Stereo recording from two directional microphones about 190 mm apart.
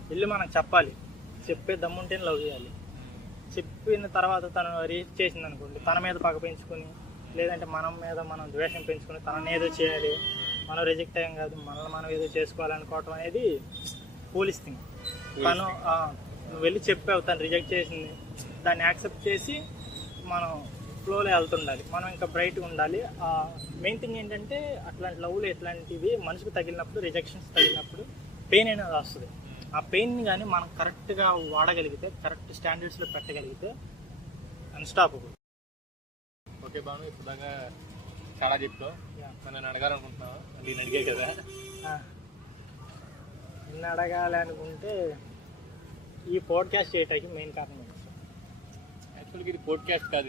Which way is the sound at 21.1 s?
5° left (ahead or behind).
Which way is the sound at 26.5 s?
Centre (ahead or behind).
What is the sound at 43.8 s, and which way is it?
Speech, 15° left (ahead or behind).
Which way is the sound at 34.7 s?
Centre (ahead or behind).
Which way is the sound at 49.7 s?
40° right (ahead or behind).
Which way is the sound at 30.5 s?
35° right (ahead or behind).